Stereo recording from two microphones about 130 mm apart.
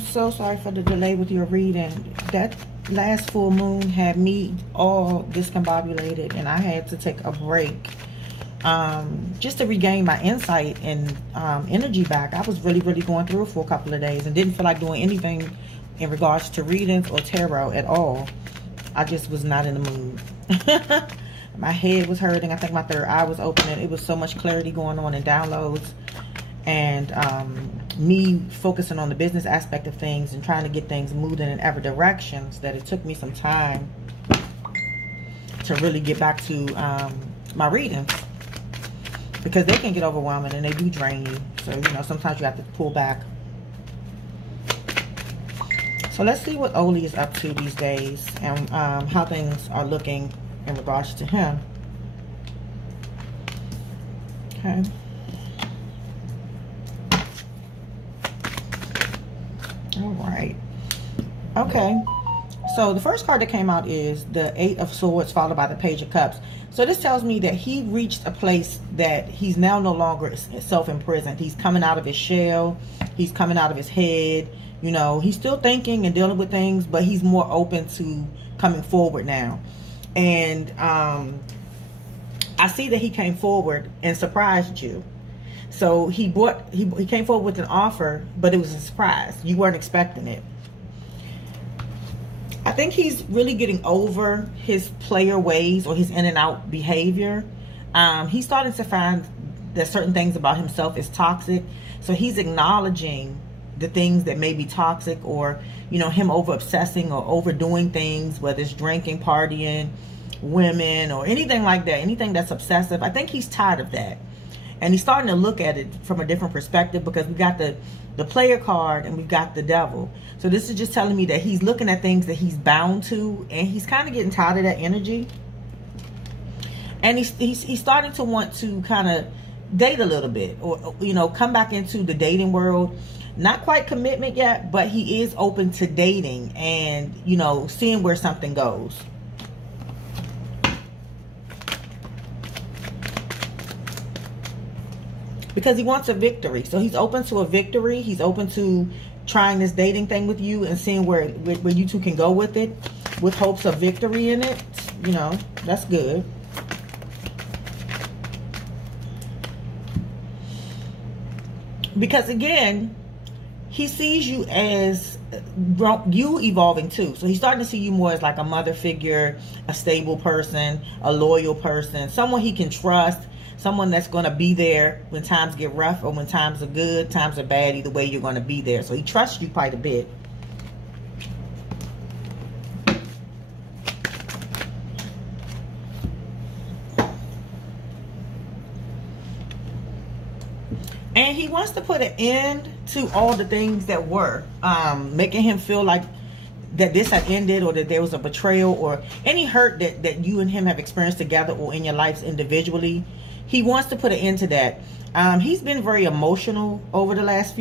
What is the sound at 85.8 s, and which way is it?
Speech, 30° right (ahead or behind).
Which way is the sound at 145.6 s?
40° right (ahead or behind).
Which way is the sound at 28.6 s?
35° right (ahead or behind).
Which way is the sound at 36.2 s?
45° right (ahead or behind).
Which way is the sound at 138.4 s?
35° right (ahead or behind).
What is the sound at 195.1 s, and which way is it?
Speech, 40° right (ahead or behind).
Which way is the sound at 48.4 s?
45° right (ahead or behind).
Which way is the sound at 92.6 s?
45° right (ahead or behind).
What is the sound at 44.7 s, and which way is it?
Shuffling cards, centre (ahead or behind).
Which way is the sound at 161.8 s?
45° right (ahead or behind).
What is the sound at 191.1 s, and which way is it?
Speech, 50° right (ahead or behind).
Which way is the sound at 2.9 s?
45° right (ahead or behind).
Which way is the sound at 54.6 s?
45° right (ahead or behind).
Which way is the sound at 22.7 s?
45° right (ahead or behind).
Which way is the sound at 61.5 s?
40° right (ahead or behind).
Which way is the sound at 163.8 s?
35° right (ahead or behind).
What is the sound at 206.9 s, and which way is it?
Speech, 45° right (ahead or behind).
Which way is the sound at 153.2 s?
25° right (ahead or behind).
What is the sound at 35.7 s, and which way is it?
A woman's voice, 40° right (ahead or behind).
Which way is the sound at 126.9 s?
40° right (ahead or behind).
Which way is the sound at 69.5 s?
40° right (ahead or behind).